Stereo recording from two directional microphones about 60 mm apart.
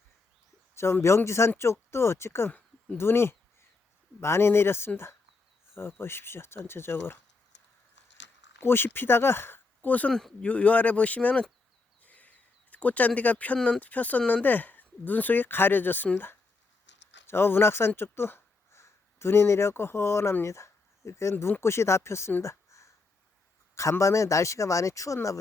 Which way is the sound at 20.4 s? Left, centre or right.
Left.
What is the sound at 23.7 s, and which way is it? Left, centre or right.
Speech, left.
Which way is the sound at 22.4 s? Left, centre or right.
Left.